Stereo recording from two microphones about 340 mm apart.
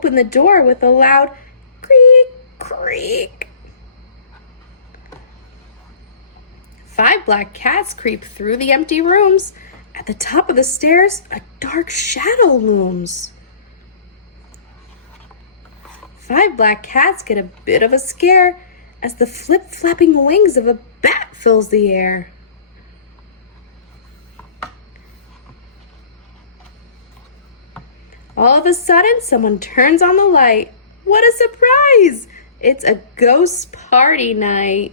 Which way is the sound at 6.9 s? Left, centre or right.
Left.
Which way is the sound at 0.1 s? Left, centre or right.
Left.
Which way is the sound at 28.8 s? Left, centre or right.
Left.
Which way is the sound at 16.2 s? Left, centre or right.
Left.